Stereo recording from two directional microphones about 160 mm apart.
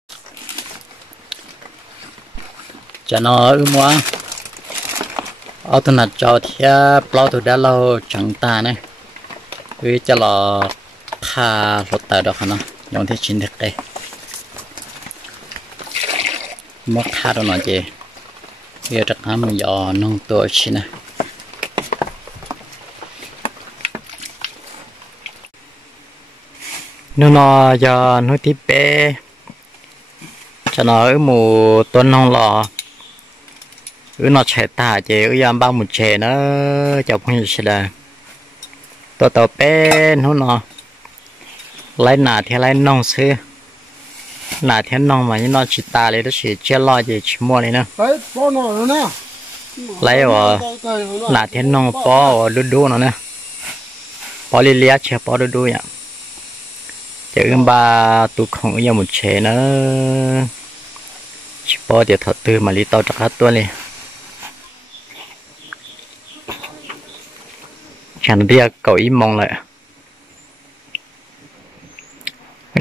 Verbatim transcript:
cho nó ư mua ở tuần nào cho thì bao tuổi đã lâu chẳng ta này vì cho nó pha lột tờ được nó dùng thế chín thực đây mất pha đâu nó gì giờ rất ám mình dò nông tuổi chi nè nó nó giờ nó tiếp bé cho nó ở mùa tuần không lò cứ nó chạy ta chỉ ở giam bao một chè nó chọc không gì là tôi tàu bé nó nó lấy nà thì lấy nông xưa nà thì nông mà nó chỉ ta lấy đó chỉ chơi lo gì chỉ mua này nữa lấy vào nà thì nông bỏ đu đu nó nè bỏ li lia chơi bỏ đu đu vậy chỉ ba tụ không ở một chè nó chỉ bỏ để thật tư mà đi tàu chắc hết tuần này chẳng đi cậu ý mong lại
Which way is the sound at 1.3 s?
5° right (ahead or behind).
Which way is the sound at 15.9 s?
40° right (ahead or behind).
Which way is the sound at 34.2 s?
5° right (ahead or behind).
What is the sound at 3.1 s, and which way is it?
Speech, centre (ahead or behind).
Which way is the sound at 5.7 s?
Centre (ahead or behind).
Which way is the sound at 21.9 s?
50° left (ahead or behind).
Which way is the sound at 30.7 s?
Centre (ahead or behind).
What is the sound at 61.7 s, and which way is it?
Speech, 5° right (ahead or behind).